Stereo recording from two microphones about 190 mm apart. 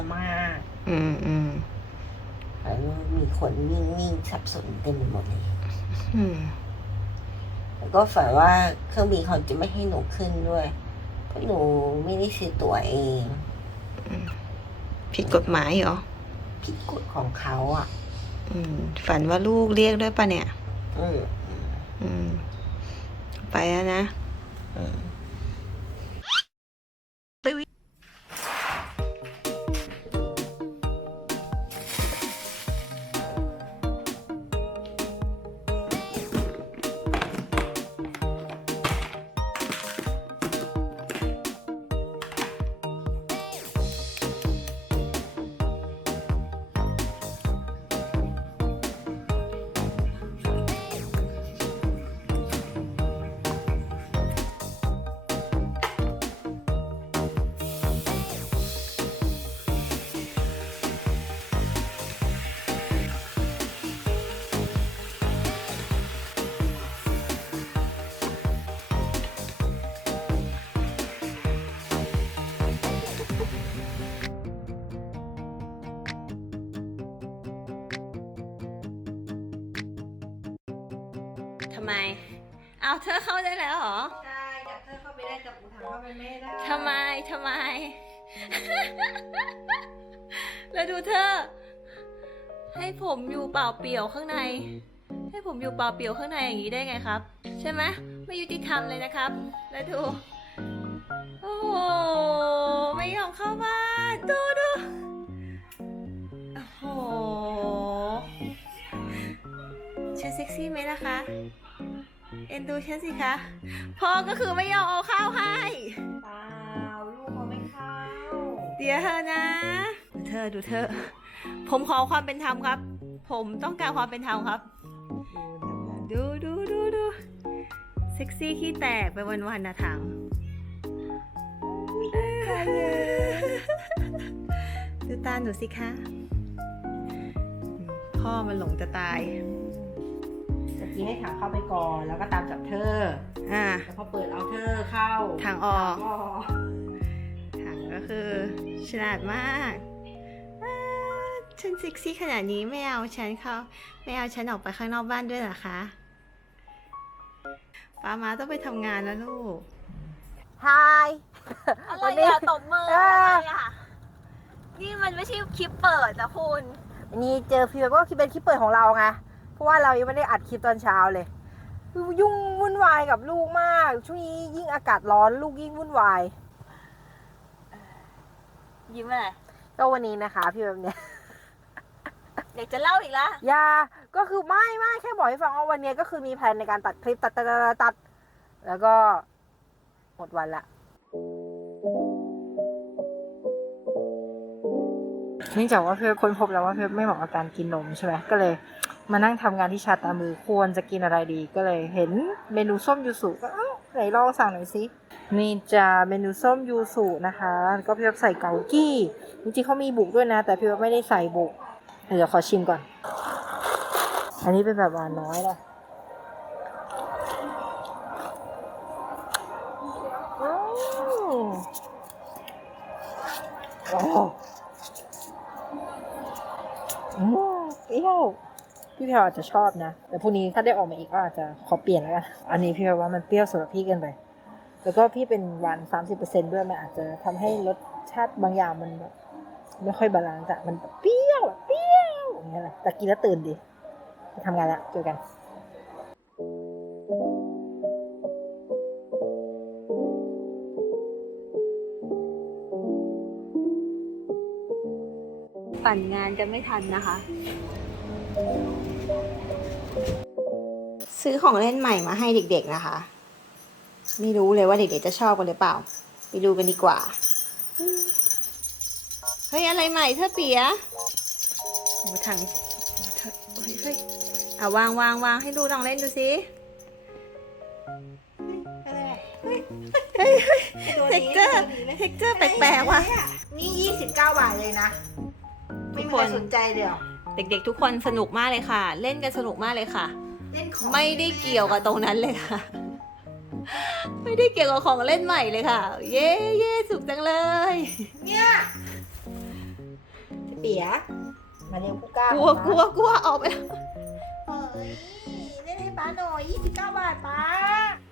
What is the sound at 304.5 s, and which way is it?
Music, 30° left (ahead or behind).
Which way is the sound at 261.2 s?
15° left (ahead or behind).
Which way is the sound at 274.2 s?
20° right (ahead or behind).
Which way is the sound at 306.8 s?
10° left (ahead or behind).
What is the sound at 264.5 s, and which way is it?
A woman's voice, 15° left (ahead or behind).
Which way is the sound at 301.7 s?
15° left (ahead or behind).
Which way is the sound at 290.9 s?
Centre (ahead or behind).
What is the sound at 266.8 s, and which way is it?
A woman's voice, 10° left (ahead or behind).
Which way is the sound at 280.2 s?
20° right (ahead or behind).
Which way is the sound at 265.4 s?
5° left (ahead or behind).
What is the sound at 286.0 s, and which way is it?
A woman's voice, 25° left (ahead or behind).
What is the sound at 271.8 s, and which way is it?
Music, 20° right (ahead or behind).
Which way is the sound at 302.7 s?
5° left (ahead or behind).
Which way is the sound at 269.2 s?
5° right (ahead or behind).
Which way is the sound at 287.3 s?
5° right (ahead or behind).